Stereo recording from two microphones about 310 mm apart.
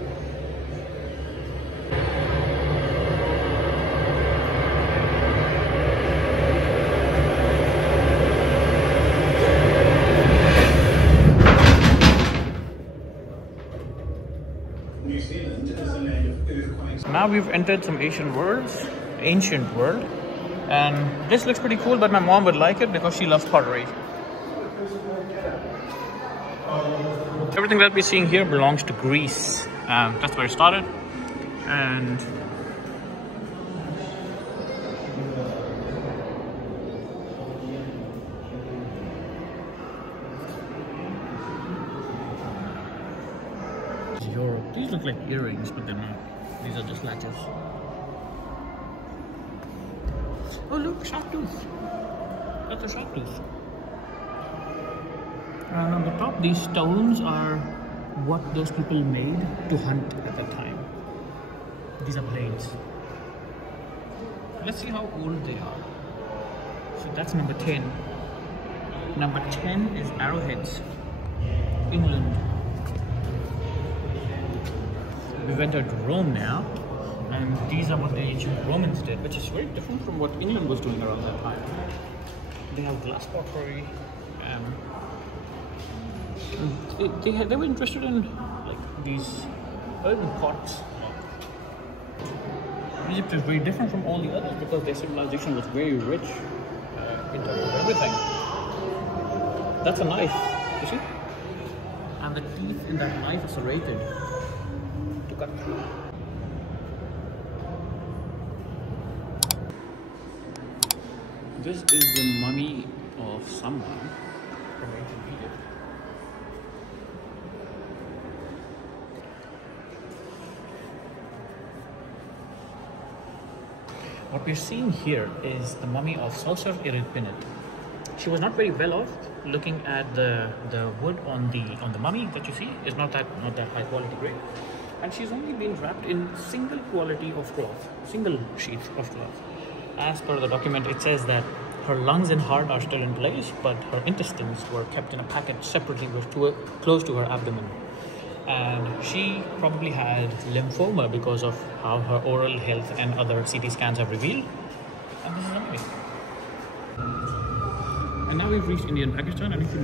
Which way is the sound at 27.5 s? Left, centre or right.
Centre.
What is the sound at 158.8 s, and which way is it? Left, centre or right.
Speech, centre.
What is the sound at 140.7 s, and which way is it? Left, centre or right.
Speech, right.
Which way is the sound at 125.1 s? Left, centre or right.
Right.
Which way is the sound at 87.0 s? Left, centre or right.
Centre.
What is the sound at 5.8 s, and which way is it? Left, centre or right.
Vehicle, centre.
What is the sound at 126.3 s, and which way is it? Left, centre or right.
Speech, right.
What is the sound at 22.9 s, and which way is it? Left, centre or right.
Speech, centre.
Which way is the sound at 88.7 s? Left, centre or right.
Right.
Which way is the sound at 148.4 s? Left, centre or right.
Right.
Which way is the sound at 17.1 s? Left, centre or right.
Centre.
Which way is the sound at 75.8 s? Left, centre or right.
Centre.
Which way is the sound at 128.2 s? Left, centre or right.
Right.